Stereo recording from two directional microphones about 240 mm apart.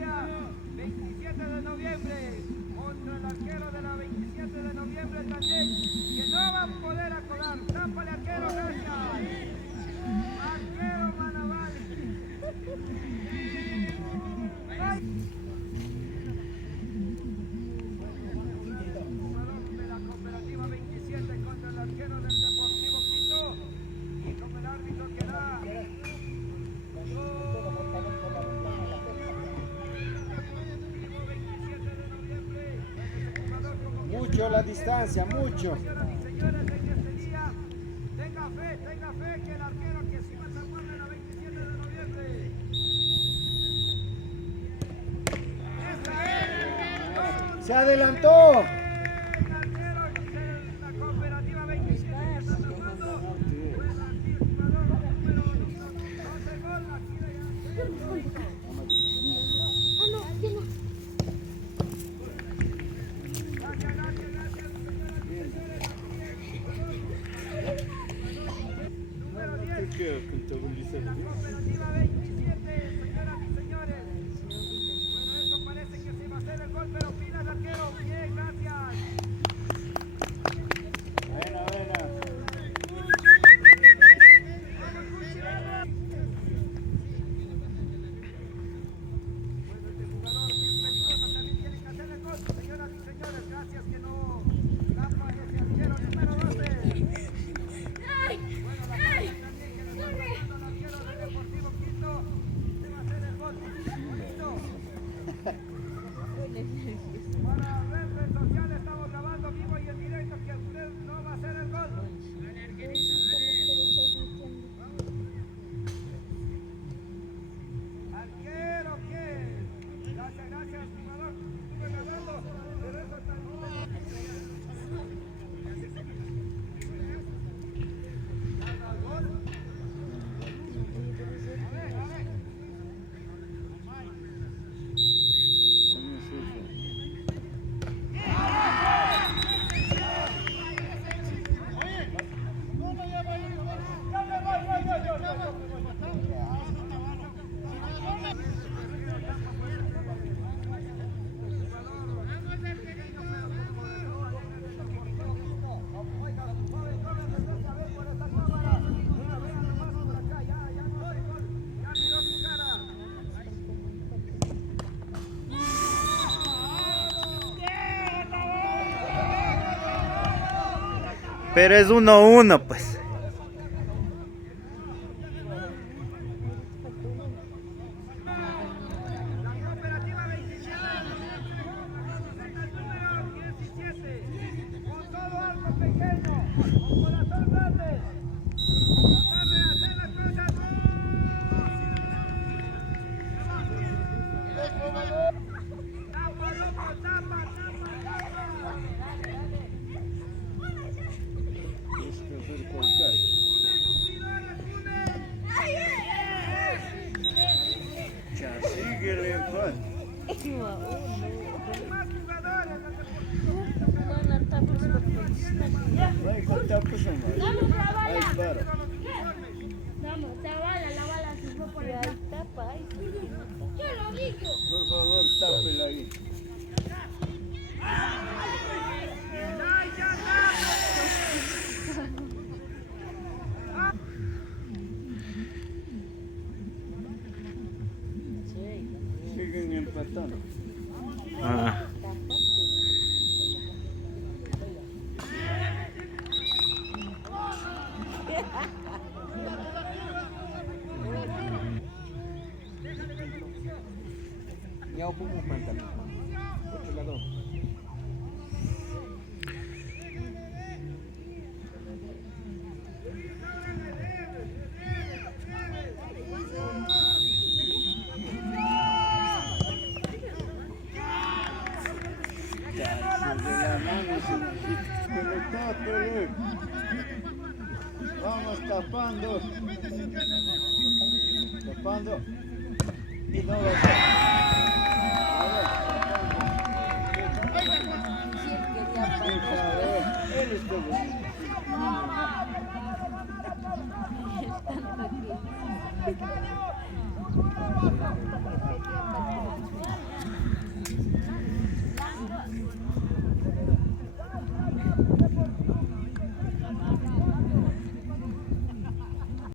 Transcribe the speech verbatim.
veintisiete de noviembre contra el arquero de la veintisiete de noviembre también, que no va a poder acordar. Tápale, arquero, gracias. Arquero Manaval. De la cooperativa veintisiete contra el arquero del Deportivo Quito, y con el árbitro que da mucho la distancia, mucho. Señoras y señores, en este día, tenga fe, tenga fe que el arquero que sí va a salvar de la veintisiete de noviembre. ¡Esta es! ¡Se adelantó! El arquero de la cooperativa veintisiete que está salvando fue el jugador número doce gol, aquí de allá. Ah, no, yo no. La cooperativa veintisiete, señoras y señores. Bueno, esto parece que se va a hacer el gol, pero pilas, arquero. Bien, gracias. Buena, buena. Bueno, este jugador es peligroso, también tiene que hacer el gol. Señoras y señores, gracias que no tapa ese arquero número doce. Bueno, la para redes sociales estamos grabando vivo y en directo que usted no va a hacer el gol. Dale, arquerito, dale. Arquero, ¿qué? Gracias, gracias, jugador. Estuve grabando, pero eso está ¿Haga gol? A ver, a ver. Pero es uno uno, pues. Vai contar por cima. Vamos trabalhar. Vamos, trabalha, la bala se fue por ahí. Tapa ahí. Yo lo digo. Por favor, tápela ahí. Siguen empatando. Ah. Ya un poco pantalón. Otro lado. Vamos tapando, tapando y no lo sé. Eres todo.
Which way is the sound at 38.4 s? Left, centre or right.
Right.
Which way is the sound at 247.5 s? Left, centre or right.
Right.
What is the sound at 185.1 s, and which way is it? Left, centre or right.
Vehicle, right.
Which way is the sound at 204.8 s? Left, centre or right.
Right.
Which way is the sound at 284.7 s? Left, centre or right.
Right.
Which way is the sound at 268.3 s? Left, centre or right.
Right.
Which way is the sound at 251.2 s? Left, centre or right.
Right.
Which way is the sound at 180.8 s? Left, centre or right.
Right.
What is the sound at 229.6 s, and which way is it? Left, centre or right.
Boat, right.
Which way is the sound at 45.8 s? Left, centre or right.
Right.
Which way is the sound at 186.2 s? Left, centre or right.
Centre.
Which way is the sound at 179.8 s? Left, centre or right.
Right.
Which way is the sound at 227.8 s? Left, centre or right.
Right.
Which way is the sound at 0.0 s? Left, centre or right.
Right.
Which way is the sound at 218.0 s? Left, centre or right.
Right.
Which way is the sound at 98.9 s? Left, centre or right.
Right.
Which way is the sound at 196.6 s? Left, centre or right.
Right.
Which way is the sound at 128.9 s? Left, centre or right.
Right.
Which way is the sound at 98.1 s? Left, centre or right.
Right.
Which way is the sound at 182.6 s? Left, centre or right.
Right.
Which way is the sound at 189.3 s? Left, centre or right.
Right.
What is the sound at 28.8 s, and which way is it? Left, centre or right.
Vehicle, right.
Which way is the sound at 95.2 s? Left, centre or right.
Right.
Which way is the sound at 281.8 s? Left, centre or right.
Left.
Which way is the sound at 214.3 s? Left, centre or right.
Centre.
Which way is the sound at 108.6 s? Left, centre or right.
Right.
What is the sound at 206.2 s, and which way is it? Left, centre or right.
Camera, right.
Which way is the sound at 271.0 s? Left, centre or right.
Right.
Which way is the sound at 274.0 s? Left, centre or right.
Right.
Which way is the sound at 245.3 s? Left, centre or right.
Right.